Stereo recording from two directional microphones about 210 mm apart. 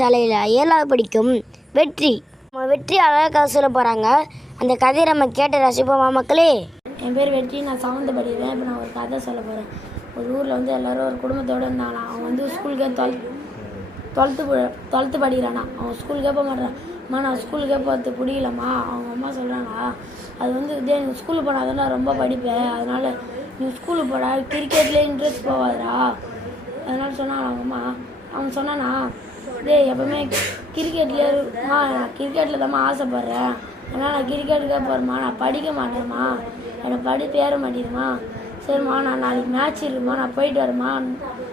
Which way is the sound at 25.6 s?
25° right (ahead or behind).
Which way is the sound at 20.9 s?
30° right (ahead or behind).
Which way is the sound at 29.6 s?
30° right (ahead or behind).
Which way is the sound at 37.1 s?
25° right (ahead or behind).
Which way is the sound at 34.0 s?
25° right (ahead or behind).